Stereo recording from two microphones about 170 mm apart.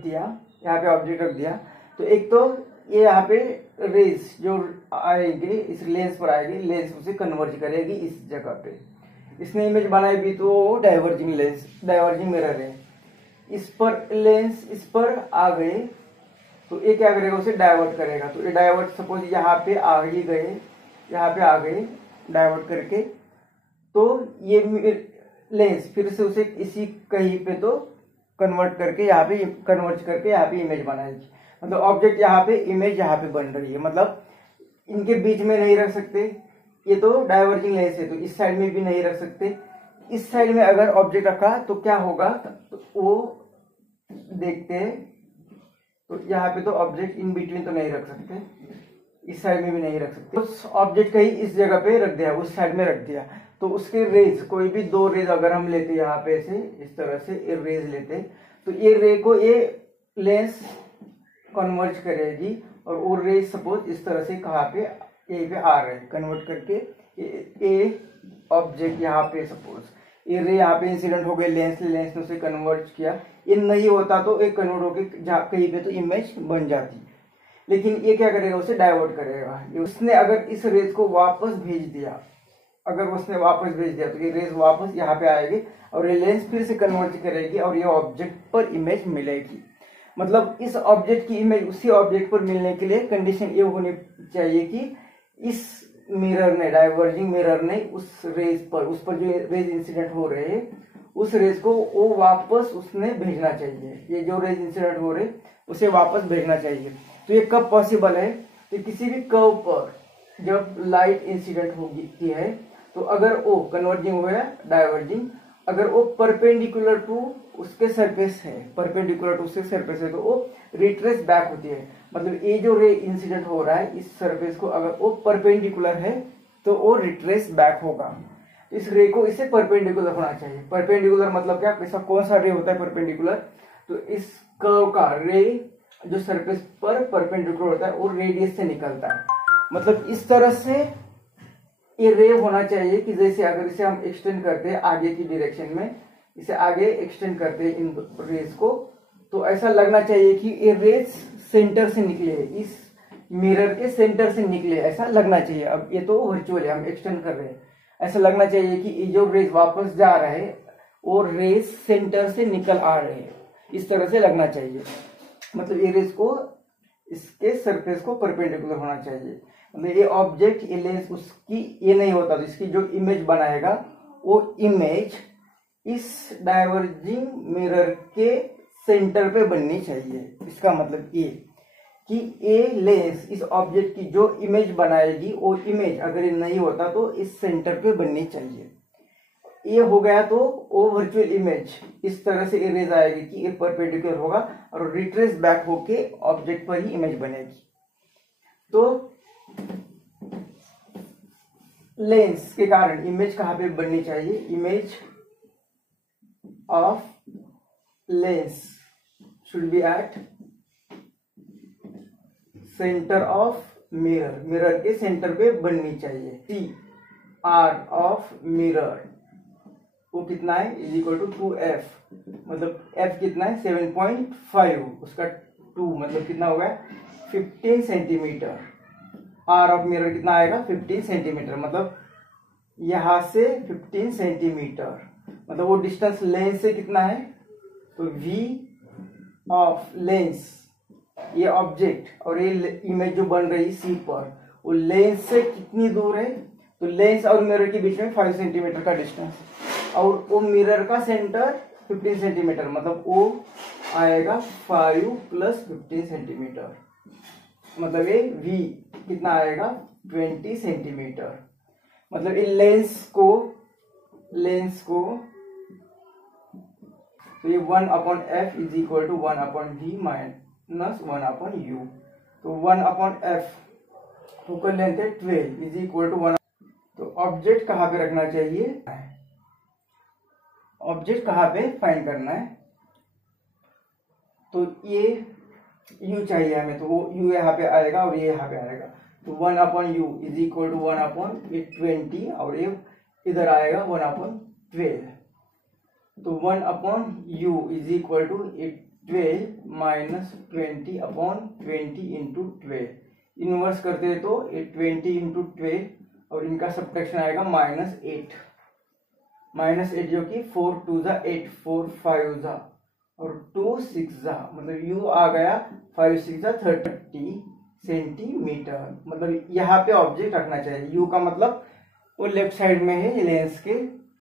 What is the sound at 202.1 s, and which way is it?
Speech, 15° right (ahead or behind).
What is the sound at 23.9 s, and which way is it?
Speech, 20° right (ahead or behind).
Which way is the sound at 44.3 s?
5° right (ahead or behind).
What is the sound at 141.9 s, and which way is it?
Speech, 20° right (ahead or behind).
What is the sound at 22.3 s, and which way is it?
Speech, 20° right (ahead or behind).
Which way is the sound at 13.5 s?
15° right (ahead or behind).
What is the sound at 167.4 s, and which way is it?
A man's voice, 20° right (ahead or behind).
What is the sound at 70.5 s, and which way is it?
Speech, 20° right (ahead or behind).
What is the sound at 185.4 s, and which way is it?
Speech, 20° right (ahead or behind).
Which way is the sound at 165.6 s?
15° right (ahead or behind).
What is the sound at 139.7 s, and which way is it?
Speech, 20° right (ahead or behind).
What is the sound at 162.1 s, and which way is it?
A man's voice, 30° right (ahead or behind).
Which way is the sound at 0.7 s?
20° right (ahead or behind).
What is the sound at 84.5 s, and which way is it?
Speech, 15° right (ahead or behind).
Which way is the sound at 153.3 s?
20° right (ahead or behind).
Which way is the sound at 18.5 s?
15° right (ahead or behind).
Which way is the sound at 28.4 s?
10° right (ahead or behind).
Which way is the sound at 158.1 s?
20° right (ahead or behind).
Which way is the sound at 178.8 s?
20° right (ahead or behind).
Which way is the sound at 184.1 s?
15° right (ahead or behind).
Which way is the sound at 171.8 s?
15° right (ahead or behind).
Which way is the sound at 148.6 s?
25° right (ahead or behind).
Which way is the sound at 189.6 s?
20° right (ahead or behind).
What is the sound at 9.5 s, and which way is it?
Speech, 20° right (ahead or behind).